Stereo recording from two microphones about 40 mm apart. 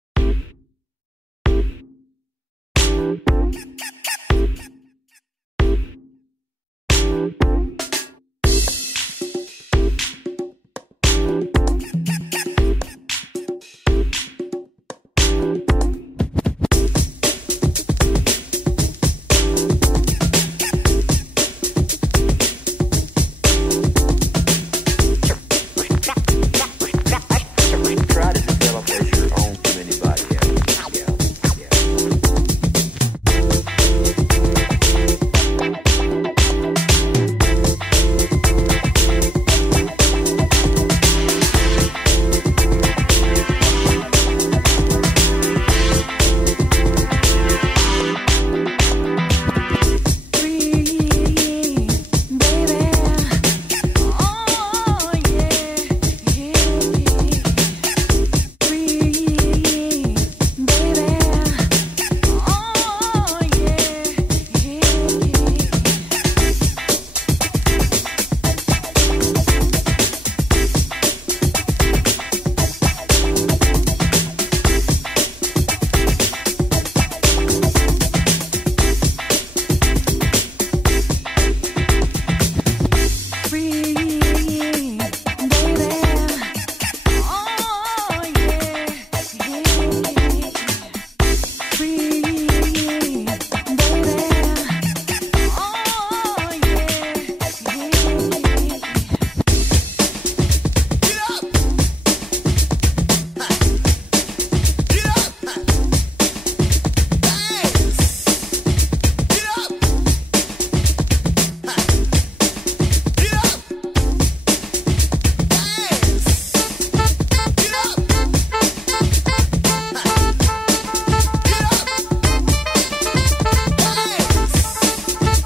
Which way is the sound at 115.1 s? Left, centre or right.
Right.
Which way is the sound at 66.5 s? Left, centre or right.
Right.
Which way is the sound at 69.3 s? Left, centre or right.
Centre.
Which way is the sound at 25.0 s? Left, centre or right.
Right.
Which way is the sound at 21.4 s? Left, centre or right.
Right.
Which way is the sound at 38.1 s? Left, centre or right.
Right.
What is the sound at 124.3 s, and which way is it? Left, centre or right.
Music, centre.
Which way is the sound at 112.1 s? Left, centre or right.
Centre.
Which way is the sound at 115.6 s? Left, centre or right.
Centre.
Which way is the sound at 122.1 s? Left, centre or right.
Centre.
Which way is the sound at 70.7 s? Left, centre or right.
Right.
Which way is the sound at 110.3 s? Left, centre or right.
Centre.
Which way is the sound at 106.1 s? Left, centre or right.
Right.